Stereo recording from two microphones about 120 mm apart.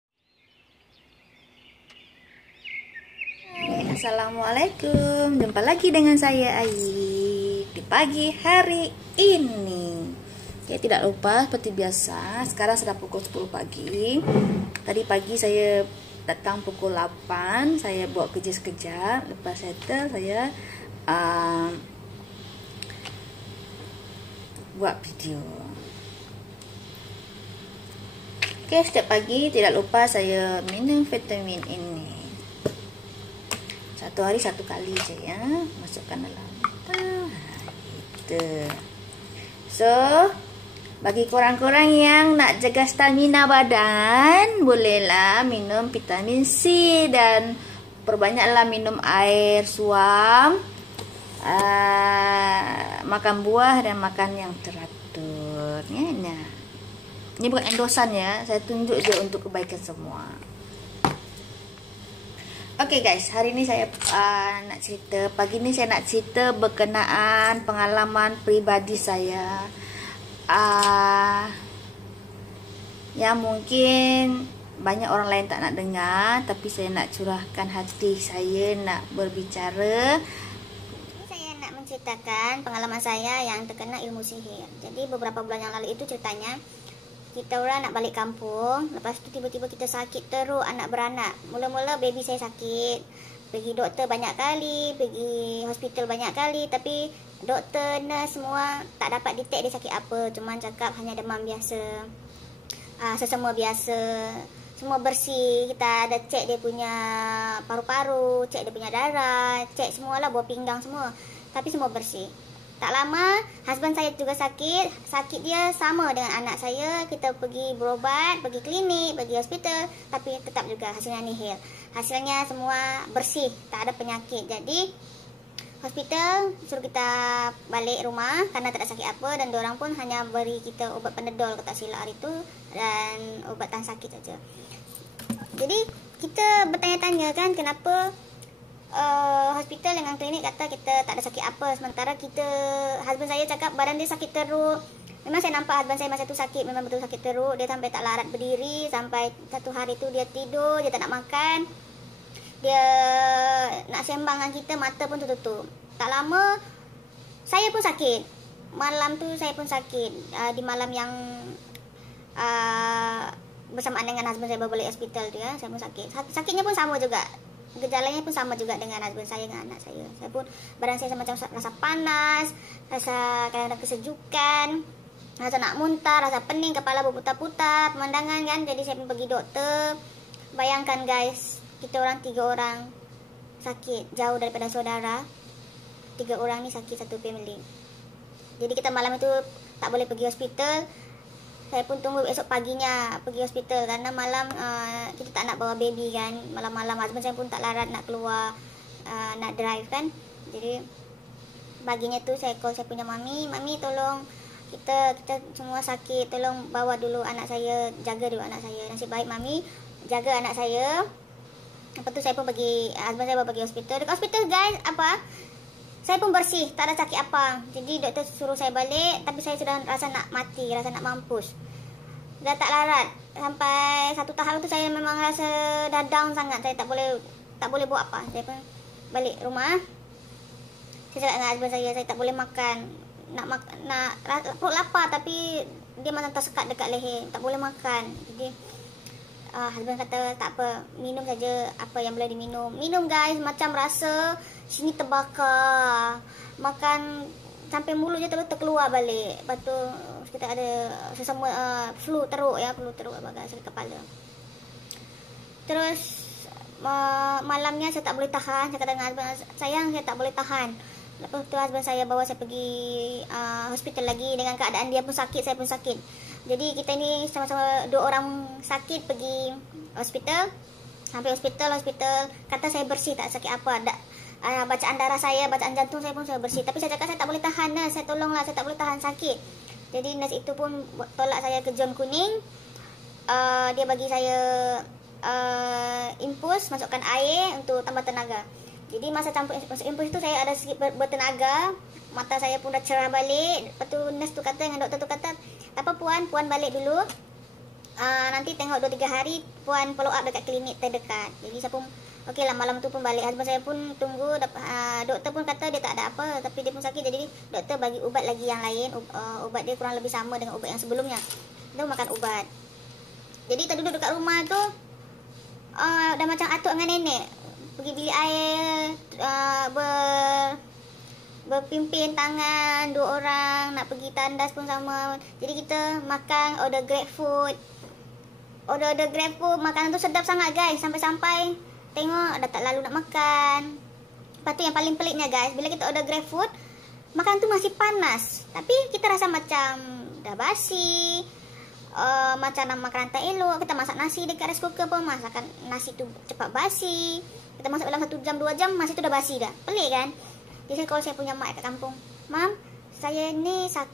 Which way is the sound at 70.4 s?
10° right (ahead or behind).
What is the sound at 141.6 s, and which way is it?
A woman's voice, 10° right (ahead or behind).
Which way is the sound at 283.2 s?
10° right (ahead or behind).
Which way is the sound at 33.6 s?
20° right (ahead or behind).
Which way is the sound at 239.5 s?
15° right (ahead or behind).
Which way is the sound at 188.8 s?
10° right (ahead or behind).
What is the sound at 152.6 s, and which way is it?
A woman's voice, 10° right (ahead or behind).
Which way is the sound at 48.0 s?
15° right (ahead or behind).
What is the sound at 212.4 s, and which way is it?
A child's voice, 10° right (ahead or behind).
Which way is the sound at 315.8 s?
10° right (ahead or behind).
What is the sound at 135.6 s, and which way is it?
A child's voice, 20° right (ahead or behind).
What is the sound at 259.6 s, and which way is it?
A woman's voice, 10° right (ahead or behind).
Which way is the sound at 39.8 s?
20° right (ahead or behind).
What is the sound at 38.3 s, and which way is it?
A woman's voice, 15° right (ahead or behind).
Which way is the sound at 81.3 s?
10° right (ahead or behind).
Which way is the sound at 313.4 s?
10° right (ahead or behind).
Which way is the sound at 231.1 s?
10° right (ahead or behind).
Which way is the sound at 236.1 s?
10° right (ahead or behind).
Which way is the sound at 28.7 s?
15° right (ahead or behind).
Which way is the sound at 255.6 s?
10° right (ahead or behind).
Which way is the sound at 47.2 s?
15° right (ahead or behind).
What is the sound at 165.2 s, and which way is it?
A woman's voice, 10° right (ahead or behind).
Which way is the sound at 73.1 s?
10° right (ahead or behind).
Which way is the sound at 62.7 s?
10° right (ahead or behind).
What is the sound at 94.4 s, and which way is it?
Speech, 10° right (ahead or behind).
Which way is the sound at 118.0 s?
10° right (ahead or behind).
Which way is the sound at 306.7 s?
10° right (ahead or behind).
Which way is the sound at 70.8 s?
10° right (ahead or behind).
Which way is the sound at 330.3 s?
10° right (ahead or behind).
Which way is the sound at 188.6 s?
10° right (ahead or behind).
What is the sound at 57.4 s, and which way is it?
A woman's voice, 10° right (ahead or behind).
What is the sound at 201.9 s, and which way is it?
A child's voice, 10° right (ahead or behind).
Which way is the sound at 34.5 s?
5° right (ahead or behind).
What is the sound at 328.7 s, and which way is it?
Child singing, 10° right (ahead or behind).